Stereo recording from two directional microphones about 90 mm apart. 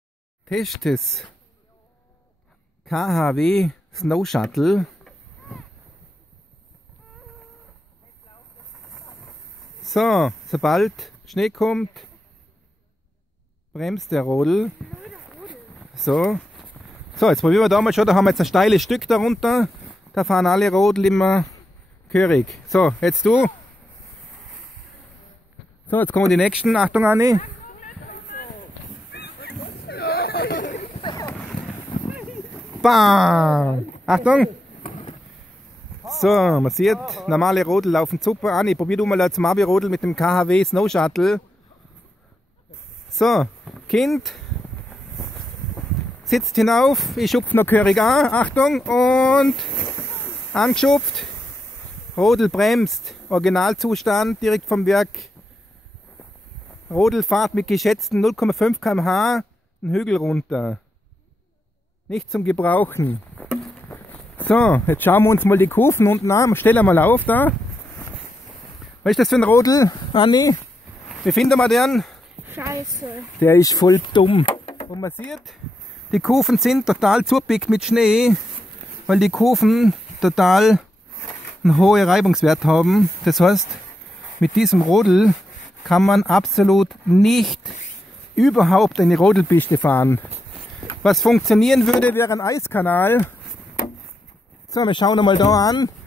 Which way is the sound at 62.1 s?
5° left (ahead or behind).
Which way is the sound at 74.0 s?
65° left (ahead or behind).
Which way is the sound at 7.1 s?
Centre (ahead or behind).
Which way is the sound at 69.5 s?
40° left (ahead or behind).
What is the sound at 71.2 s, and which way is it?
Speech, 5° left (ahead or behind).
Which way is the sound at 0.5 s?
Centre (ahead or behind).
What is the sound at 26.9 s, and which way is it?
Speech, 25° right (ahead or behind).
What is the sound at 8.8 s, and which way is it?
Vehicle, 35° left (ahead or behind).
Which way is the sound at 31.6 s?
80° left.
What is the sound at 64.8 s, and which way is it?
Speech, 25° left (ahead or behind).